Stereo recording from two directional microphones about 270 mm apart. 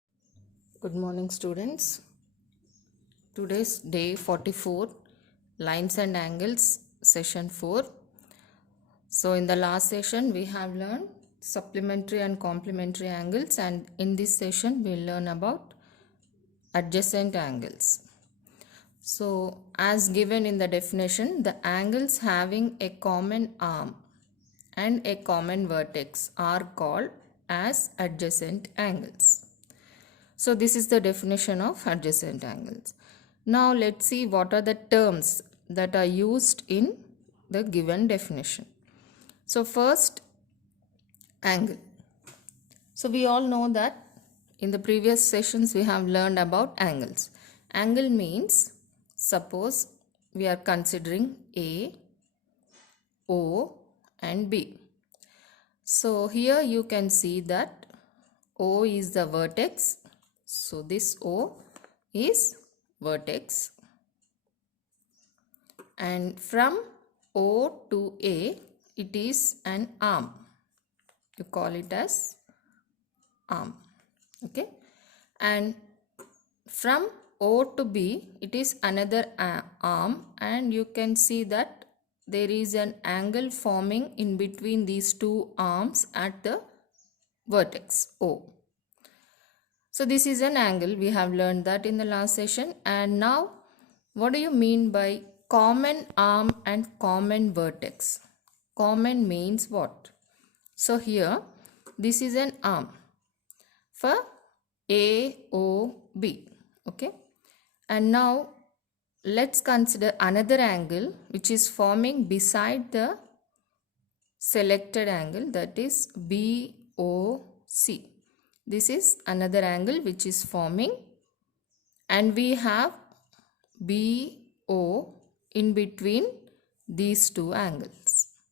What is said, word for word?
Good morning, students. Today's day forty-four, lines and angles, session four. So in the last session we have learned supplementary and complementary angles, and in this session we will learn about adjacent angles. So as given in the definition, the angles having a common arm and a common vertex are called as adjacent angles. So this is the definition of adjacent angles. Now let's see what are the terms that are used in the given definition. So first, angle. So we all know that in the previous sessions we have learned about angles. Angle means, suppose we are considering A, O and B. So here you can see that O is the vertex. So this O is vertex, and from O to A it is an arm. You call it as arm. Okay, and from O to B it is another arm, and you can see that there is an angle forming in between these two arms at the vertex O. So this is an angle. We have learned that in the last session. And now what do you mean by common arm and common vertex? Common means what? So here this is an arm for A O B. Okay, and now let's consider another angle which is forming beside the selected angle, that is B O C. This is another angle which is forming, and we have B O in between these two angles.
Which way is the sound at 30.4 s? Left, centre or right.
Left.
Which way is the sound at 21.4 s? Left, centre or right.
Left.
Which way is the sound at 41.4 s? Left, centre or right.
Left.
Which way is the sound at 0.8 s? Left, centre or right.
Centre.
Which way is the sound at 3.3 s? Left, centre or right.
Left.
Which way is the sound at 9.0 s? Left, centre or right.
Left.